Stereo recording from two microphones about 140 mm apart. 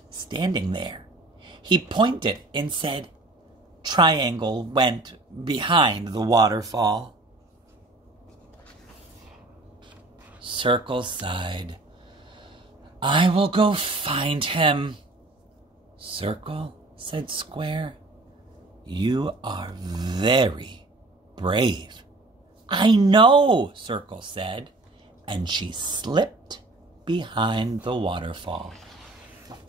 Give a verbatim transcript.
standing there. He pointed and said, "Triangle went behind the waterfall." Circle sighed. "I will go find him." "Circle," said Square, "you are very brave." "I know," Circle said, and she slipped behind the waterfall.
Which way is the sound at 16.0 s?
40° right (ahead or behind).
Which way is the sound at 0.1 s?
30° right (ahead or behind).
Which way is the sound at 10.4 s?
35° right (ahead or behind).